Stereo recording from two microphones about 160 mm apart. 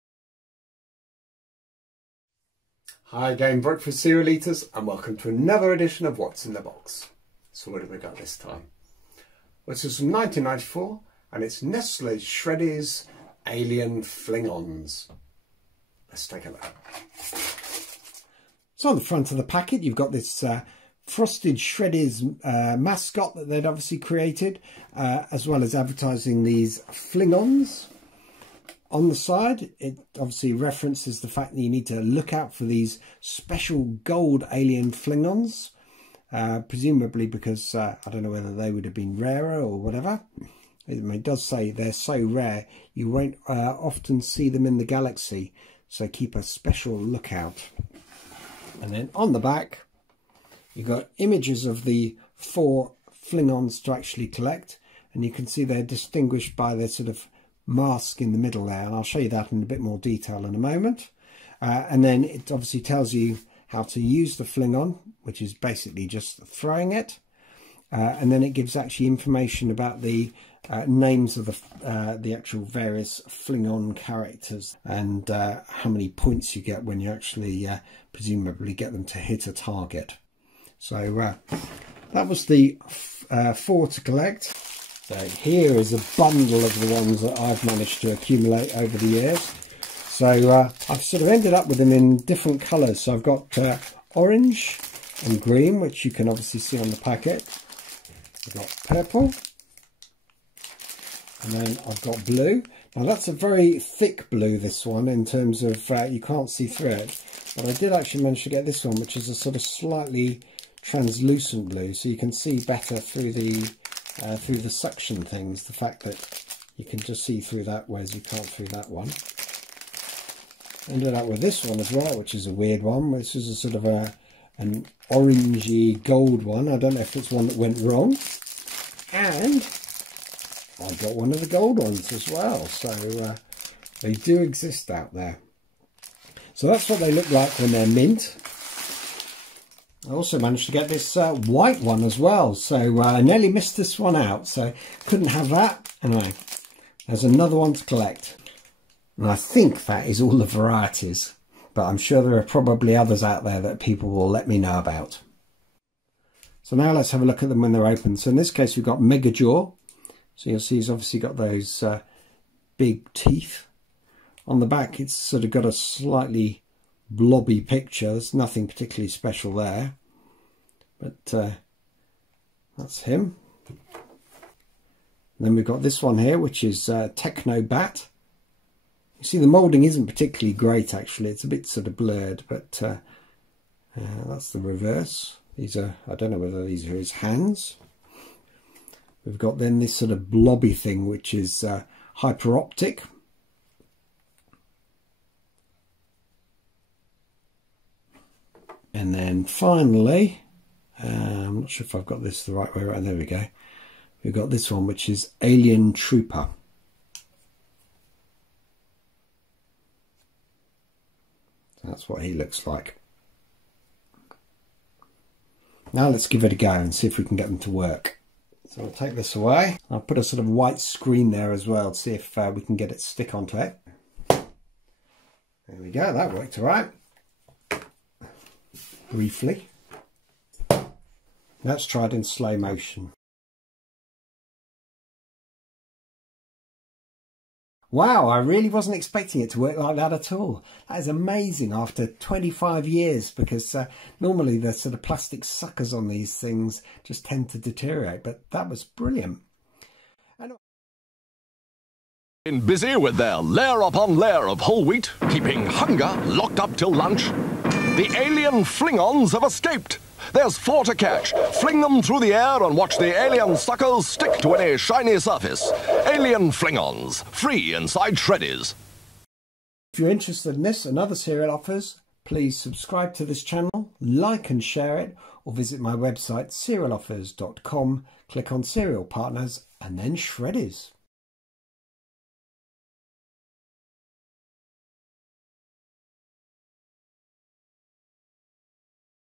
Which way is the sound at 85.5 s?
35° left (ahead or behind).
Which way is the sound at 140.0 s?
35° left (ahead or behind).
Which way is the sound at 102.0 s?
40° left (ahead or behind).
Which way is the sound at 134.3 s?
55° left (ahead or behind).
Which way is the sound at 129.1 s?
45° left (ahead or behind).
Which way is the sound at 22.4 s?
45° left (ahead or behind).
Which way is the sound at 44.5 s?
45° left (ahead or behind).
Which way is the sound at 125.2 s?
35° left (ahead or behind).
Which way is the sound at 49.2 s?
25° left (ahead or behind).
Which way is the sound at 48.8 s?
40° left (ahead or behind).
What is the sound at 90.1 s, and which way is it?
Speech, 40° left (ahead or behind).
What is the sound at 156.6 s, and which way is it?
Speech, 30° left (ahead or behind).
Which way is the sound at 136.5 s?
45° left (ahead or behind).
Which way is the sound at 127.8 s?
55° left (ahead or behind).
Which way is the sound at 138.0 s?
60° left (ahead or behind).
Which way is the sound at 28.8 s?
40° left (ahead or behind).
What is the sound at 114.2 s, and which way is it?
Speech, 35° left (ahead or behind).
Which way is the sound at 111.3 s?
35° left (ahead or behind).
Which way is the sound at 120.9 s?
45° left (ahead or behind).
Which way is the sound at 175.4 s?
30° left (ahead or behind).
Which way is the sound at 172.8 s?
40° left (ahead or behind).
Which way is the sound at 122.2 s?
35° left (ahead or behind).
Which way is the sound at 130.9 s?
35° left (ahead or behind).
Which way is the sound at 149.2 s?
25° left (ahead or behind).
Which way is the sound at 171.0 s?
45° left (ahead or behind).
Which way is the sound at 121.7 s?
20° left (ahead or behind).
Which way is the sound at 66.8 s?
50° left (ahead or behind).